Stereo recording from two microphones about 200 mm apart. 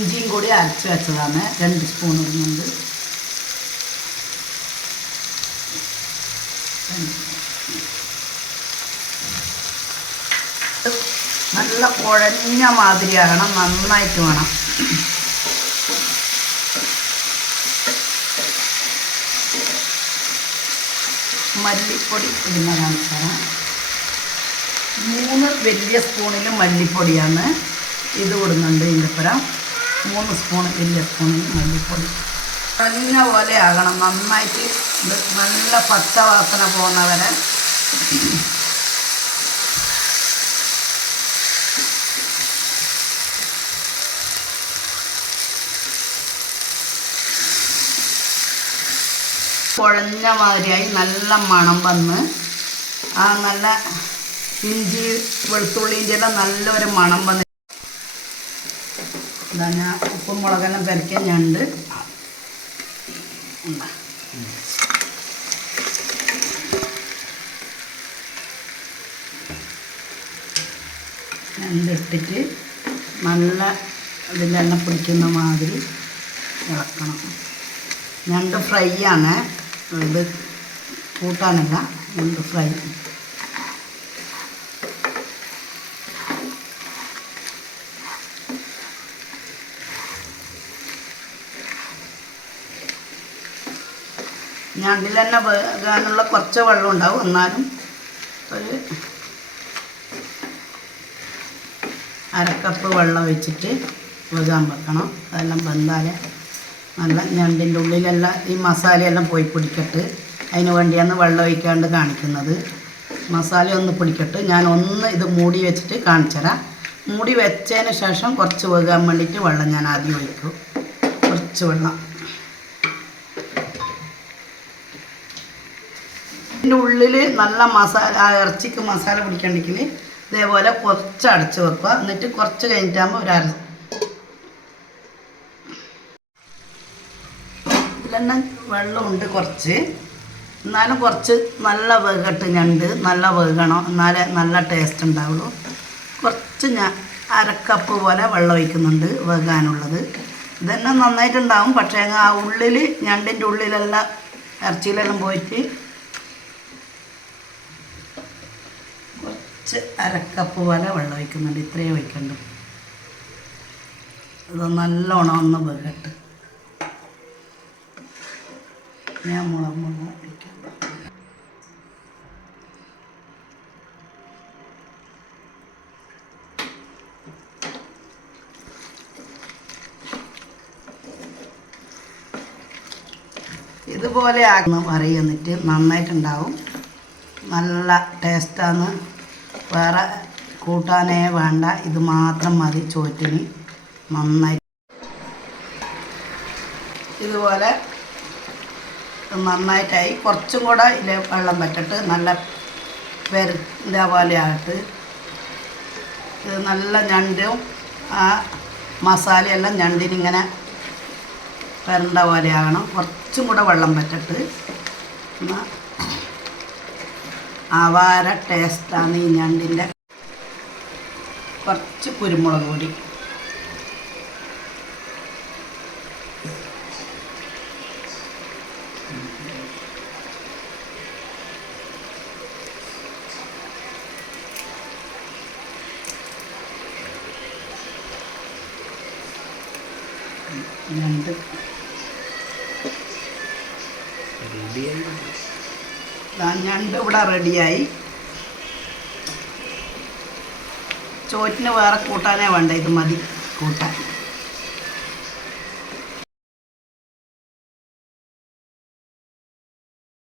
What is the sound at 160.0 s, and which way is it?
Speech, 15° left (ahead or behind).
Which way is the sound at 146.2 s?
10° left (ahead or behind).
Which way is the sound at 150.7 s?
10° left (ahead or behind).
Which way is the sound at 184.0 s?
15° left (ahead or behind).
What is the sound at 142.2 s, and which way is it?
Speech, 10° left (ahead or behind).